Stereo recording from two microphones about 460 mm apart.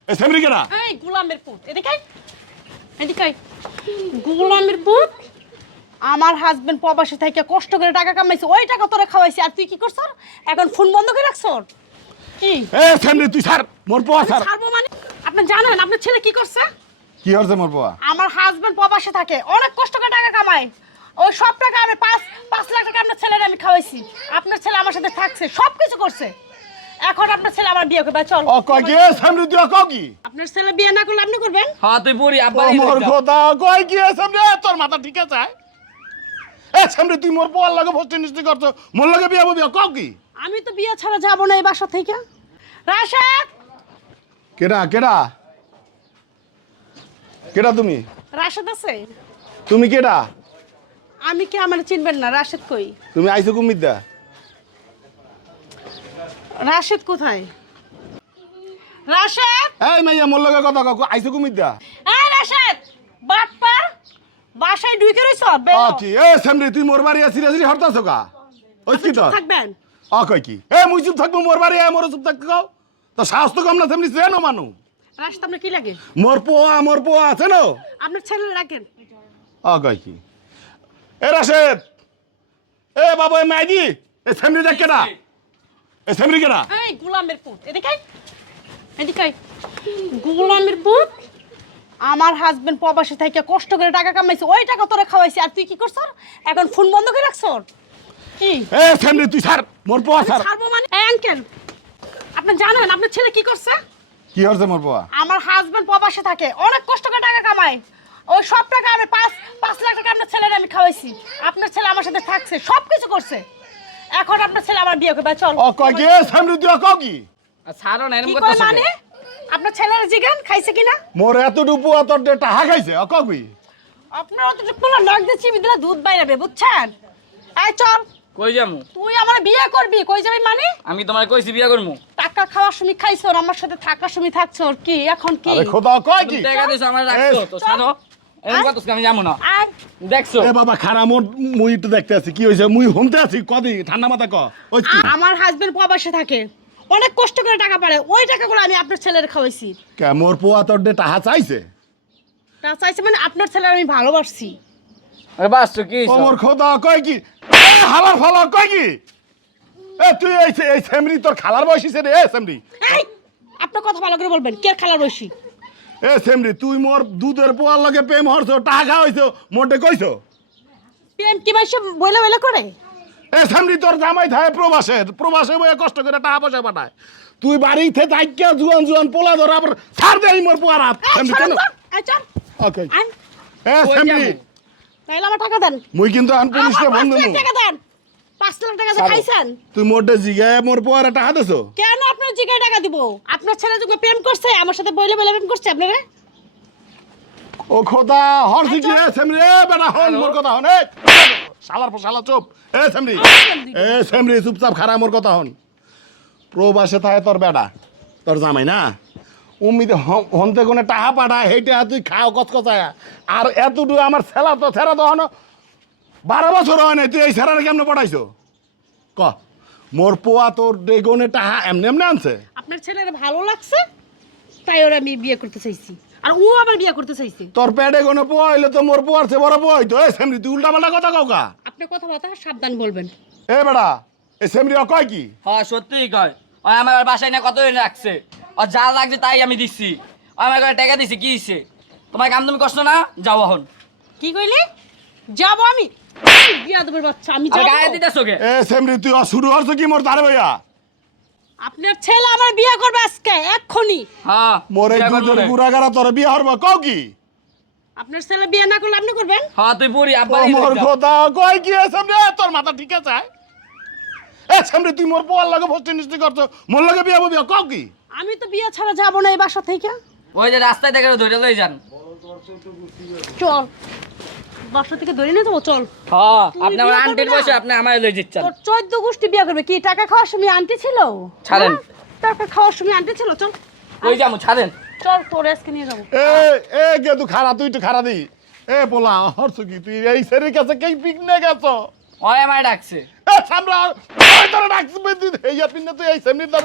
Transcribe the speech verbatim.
এই সামনে কেডা? এই গোলামের পুত, এদিকে এদিকে গোলামের পুত। আমার হাজবেন্ড প্রবাসী থেকে কষ্ট করে টাকা কামাইছে, ওই টাকা তোরে খাওয়াইছে, আর তুই কি করছ? এখন ফোন বন্ধ করে রাখছ কি? এই সামনে তুই স্যার মোর পোয়া স্যার। ছাড়বো মানে? আপনি জানেন আপনার ছেলে কি করছে? কি হচ্ছে মোর পোয়া? আমার হাজবেন্ড প্রবাসী থাকে, অনেক কষ্ট করে টাকা কামায়, ওই সব টাকা আমি পাঁচ পাঁচ লাখ টাকা আপনার ছেলের আমি খাওয়াইছি। আপনার ছেলে আমার সাথে থাকছে, সব কিছু করছে। এখন আপনার ছেলে আমার বিয়ে করবে, চল। ও কই কি সামনে তুই কও কি? আপনার ছেলে বিয়ে না করলে আপনি করবেন? হ্যাঁ তুই পড়ি আব্বা। মোর খোদা কই কি সামনে? তোর মাথা ঠিক আছে? এ সামনে তুই মোর পোয়ার লাগে ফস্ট নিশ্চয় করছ, মোর লাগে বিয়ে হবে কও কি? আমি তো বিয়ে ছাড়া যাব না এই বাসা থেকে। রাশেদ। কেডা কেডা কেডা তুমি? রাশেদ আছে। তুমি কেডা? আমি কি আমার চিনবেন না? রাশেদ কই? তুমি আইছো কুমিদ্দা? রাশেদ কোথায়? রাশেদ এই মাইয়া মোর লগে কথা কও, আইছো কুমিদ্দা? এই রাশেদ বাটপার বাসায় ঢুকে রইছ? ও কি এ সামনে তুই মোর বাড়ি আসি আসি হরতাছ কা? ওই কি তো থাকবেন? ও কই কি এ মুই চুপ থাকবো? মোর বাড়ি মোর চুপ থাকতে কও তো? সাহস তো কম না সামনে চেনো মানু। রাশেদ আপনার কি লাগে? মোর পোয়া মোর পোয়া আছে না? আপনার ছেলে রাখেন। ও কই কি এ রাশেদ এ বাবা এ মাইদি এ সামনে দেখ কেডা? এ সামনে কেডা? এই গোলামের পুত, এদিকে এদিকে গোলামের পুত। আমার হাজবেন্ড প্রবাসী থেকে কষ্ট করে টাকা কামাইছে, ওই টাকা তোরে খাওয়াইছে, আর তুই কি করছ? এখন ফোন বন্ধ করে রাখছ কি? এ সামনে তুই স্যার মোর পোয়া স্যার। ছাড়বো মানে? এই আঙ্কেল আপনি জানেন আপনার ছেলে কি করছে? কি হচ্ছে মোর পোয়া? আমার হাজবেন্ড প্রবাসী থাকে, অনেক কষ্ট করে টাকা কামায়, ওই সব টাকা আমি পাঁচ পাঁচ লাখ টাকা আপনার ছেলের আমি খাওয়াইছি। আপনার ছেলে আমার সাথে থাকছে, সব কিছু করছে। এখন আপনার ছেলে আমার বিয়ে করবে, চল। ও কই কি সামনে তুই কও কি? ছাড়ো না এরকম কথা মানে? আপনার ছেলের জিগান খাইছে কিনা? মোর এত ডুপু এত টাকা খাইছে ও কও কি? আপনার অত পোলা নাক দিয়ে চিবি দিলে দুধ বাইরাবে, বুঝছেন? এই চল। কই যামু? তুই আমার বিয়ে করবি। কই যাবি মানে? আমি তোমারে কইছি বিয়ে করমু। টাকা খাওয়ার সময় খাইছো, আমার সাথে থাকার সময় থাকছো, কি এখন কি? আরে খোদা কই কি? টাকা দিছ আমার রাখছো তো ছাড়ো। এরকম কথা আমি যামু না। আর দেখছো এ বাবা খারা মোর মুই তো দেখতে আছি, কি হইছে? মুই শুনতে আছি, কদি ঠান্ডা মাথা ক। ওই কি আমার হাজবেন্ড প্রবাসে থাকে, অনেক কষ্ট করে টাকা পায়, ওই টাকাগুলো আমি আপনার ছেলের খাওয়াইছি। কে মোর পোয়া তোর দে টাকা চাইছে? টাকা চাইছে মানে আপনার ছেলের আমি ভালোবাসছি। আরে বাস তো কি হইছে? মোর খোদা কই কি? এ হালার ফালা কই কি? এ তুই এই এই সেমরি তোর খালার বয়সীছে রে? এ সেমরি এই আপনার কথা ভালো করে বলবেন, কে খালার বয়সী? এ সেমরি তুই মোর দুধের পোয়ার লাগে প্রেম হরছো, টাকা হইছো, মোটে কইছো? প্রেম কি মাইছে বইলা বইলা করে? এ সামনে তোর জামাই থাকে প্রবাসের, প্রবাসে বয়ে কষ্ট করে টাকা পয়সা পাঠায়, তুই বাড়িতে থাইকা জুয়ান জুয়ান পোলা ধর আবার ছাড় দেই মোর পোয়ার হাত। আচ্ছা ওকে এ সামনে তাইলে আমার টাকা দেন। মুই কিন্তু আন পুলিশে ফোন দেব। টাকা দেন। পাঁচ লাখ টাকা যা খাইছেন তুই মোটে জিগায় মোর পোয়ার টাকা দেছো কেন? আপনার জিগায় টাকা দিব? আপনার ছেলে যখন প্রেম করছে আমার সাথে বইলে বইলে প্রেম করছে আপনারে। ও খোদা হরছি কি এ সামনে এ বেটা হন মোর কথা হন। এ শালার শালা চুপ। এ সেমরি এ সেমরি চুপচাপ খারা মোর কথা হন। প্রবাসে থাকে তোর বেটা, তোর জামাই না, উম্মিদে হনতে কোনে টাকা পাঠায়, হেইটা তুই খাও কচকচায়া। আর এতটুকু আমার ছেলা তো ছেড়া তো হন বারো বছর হয় নাই, তুই এই ছেড়ারে কেমনে পড়াইছো ক? মোর পোয়া তোর ডেগনে টাকা এমনি এমনি আনছে? আপনার ছেলের ভালো লাগছে তাই ওরা আমি বিয়ে করতে চাইছি, আর ও আবার বিয়ে করতে চাইছে। তোর পেটে কোনো পোয়া হইলে তো মোর পোয়ার চেয়ে বড় পোয়া হইতো। এ সেমরি তুই উল্টা পাল্টা কথা কও কা? আপনি কথা বলতে সাবধান বলবেন। এ বেটা এ সেমরি ও কয় কি? হ্যাঁ সত্যিই কয়। ওই আমার বাসায় না কত রাখছে, আর যা লাগছে তাই আমি দিচ্ছি, আমার করে টাকা দিছি। কি হইছে তোমার কাম? তুমি কষ্ট না যাও এখন। কি কইলি? যাব আমি? বিয়া দেব বাচ্চা আমি যাব। গায়ে দিতেছো কে? এ সেমরি তুই শুরু হরছ কি মোর দাঁড়ে ভাইয়া? আপনার ছেলে আমার বিয়ে করবে আজকে এক্ষুনি। হ্যাঁ মোরে দুধের গুড়াগাড়া তোর বিয়ে হরবা কও কি? আপনার ছেলে বিয়ে না করলে আপনি করবেন? হ্যাঁ তুই পড়ি আব্বা। মোর খোদা কই কি সামনে? তোর মাথা ঠিক আছে? এ সামনে তুই মোর পোয়ার লাগে ফস্ট নিশ্চয় করছ, মোর লাগে বিয়ে হবে কও কি? আমি তো বিয়ে ছাড়া যাব না এই বাসা থেকে। ওই যে রাস্তায় দেখে ধরে লই যান। চল বাসা থেকে ধরে নিয়ে যাবো চল। হ্যাঁ আপনি আমার আন্টির বয়সে আপনি আমায় লই যাচ্ছেন। তোর চোদ্দ গোষ্ঠী বিয়ে করবে কি? টাকা খাওয়ার সময় আন্টি ছিল? ছাড়েন। টাকা খাওয়ার সময় আন্টি ছিল? চল কই যামু? ছাড়েন চল তোর আজকে নিয়ে যাব। এ এ কে তুই খারা? তুই তো খারা দি। এ পোলা হরছ কি তুই? এই সেরের কাছে কি পিকনিক গেছ? ওই আমায় ডাকছে। এ সামরা ওই তোর ডাকছে বেদি এই পিনে তুই এই সেমনি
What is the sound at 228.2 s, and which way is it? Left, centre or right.
A man's voice, right.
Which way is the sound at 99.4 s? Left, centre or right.
Right.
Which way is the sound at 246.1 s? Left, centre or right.
Centre.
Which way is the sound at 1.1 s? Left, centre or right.
Left.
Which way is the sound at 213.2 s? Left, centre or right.
Right.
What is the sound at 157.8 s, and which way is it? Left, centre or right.
A man's voice, right.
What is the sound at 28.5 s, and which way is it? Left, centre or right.
A man's voice, right.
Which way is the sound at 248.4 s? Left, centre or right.
Right.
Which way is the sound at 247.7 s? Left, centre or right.
Centre.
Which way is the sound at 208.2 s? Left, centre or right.
Right.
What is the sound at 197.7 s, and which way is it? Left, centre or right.
Speech, right.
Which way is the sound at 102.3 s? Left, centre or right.
Left.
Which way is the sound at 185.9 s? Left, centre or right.
Right.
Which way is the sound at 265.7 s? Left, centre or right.
Right.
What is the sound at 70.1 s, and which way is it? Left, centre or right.
A man's voice, right.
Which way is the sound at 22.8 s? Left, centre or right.
Left.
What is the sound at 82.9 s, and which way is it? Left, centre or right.
A man's voice, right.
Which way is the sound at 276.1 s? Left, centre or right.
Centre.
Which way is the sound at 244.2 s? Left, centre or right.
Left.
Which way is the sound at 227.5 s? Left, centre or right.
Right.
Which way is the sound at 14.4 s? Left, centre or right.
Left.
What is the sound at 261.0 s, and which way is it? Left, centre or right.
Speech, right.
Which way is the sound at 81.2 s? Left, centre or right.
Right.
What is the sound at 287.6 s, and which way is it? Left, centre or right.
Speech, right.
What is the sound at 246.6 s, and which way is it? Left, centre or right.
Speech, left.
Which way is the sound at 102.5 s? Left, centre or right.
Left.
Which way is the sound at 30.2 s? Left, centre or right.
Left.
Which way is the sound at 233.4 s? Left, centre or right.
Right.